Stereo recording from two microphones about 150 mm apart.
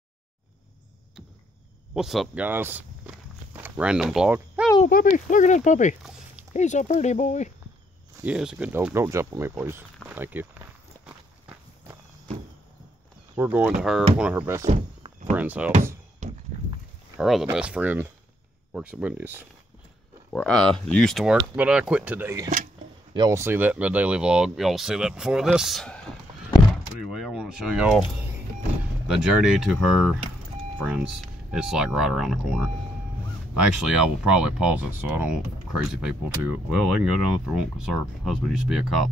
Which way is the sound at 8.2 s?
5° right (ahead or behind).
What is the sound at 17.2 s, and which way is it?
Speech, 5° right (ahead or behind).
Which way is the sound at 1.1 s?
5° right (ahead or behind).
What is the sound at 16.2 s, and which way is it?
Clip-clop, 50° right (ahead or behind).